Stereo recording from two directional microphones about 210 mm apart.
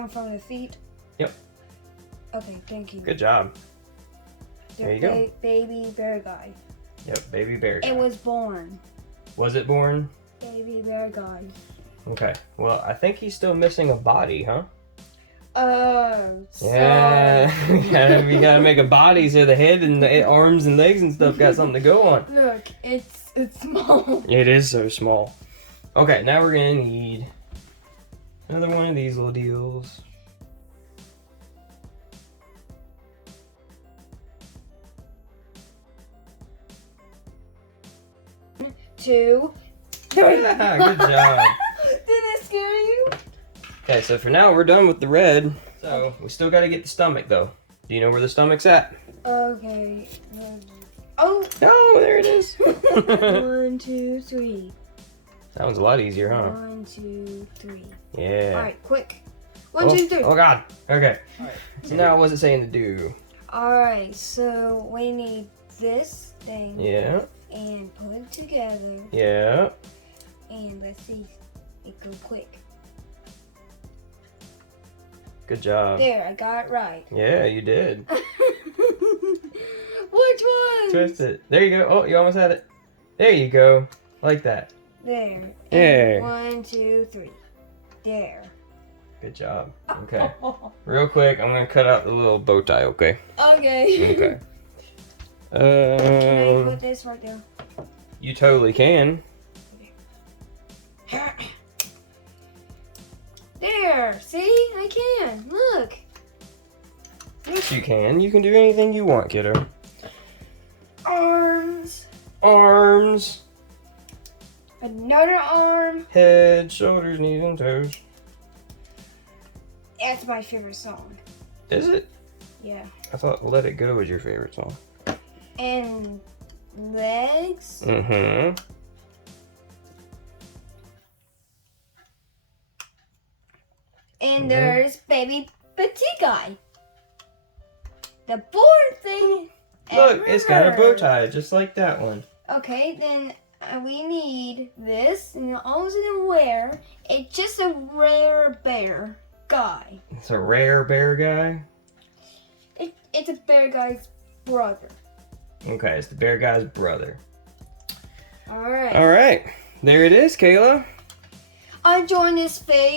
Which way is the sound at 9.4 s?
50° right (ahead or behind).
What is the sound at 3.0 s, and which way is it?
Speech, 55° right (ahead or behind).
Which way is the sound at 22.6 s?
35° right (ahead or behind).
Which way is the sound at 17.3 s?
55° right (ahead or behind).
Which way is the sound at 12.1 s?
50° right (ahead or behind).